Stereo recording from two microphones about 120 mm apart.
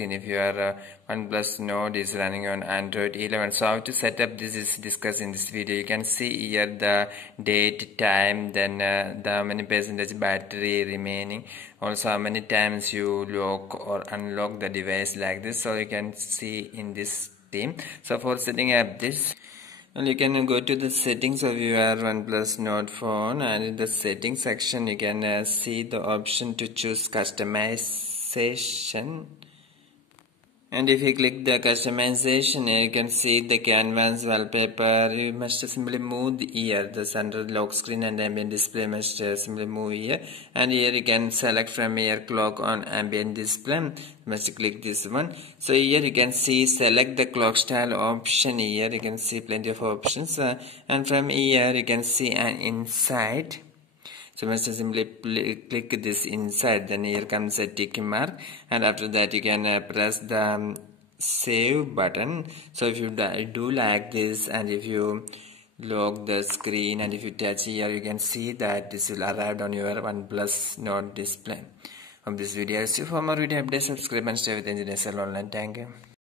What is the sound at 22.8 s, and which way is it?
Speech, 45° right (ahead or behind).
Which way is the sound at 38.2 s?
50° right (ahead or behind).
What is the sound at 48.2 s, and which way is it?
Speech, 65° right (ahead or behind).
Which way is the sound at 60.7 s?
65° right (ahead or behind).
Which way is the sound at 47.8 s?
35° right (ahead or behind).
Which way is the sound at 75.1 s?
25° right (ahead or behind).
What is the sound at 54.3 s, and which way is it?
Speech, 55° right (ahead or behind).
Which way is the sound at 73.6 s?
55° right (ahead or behind).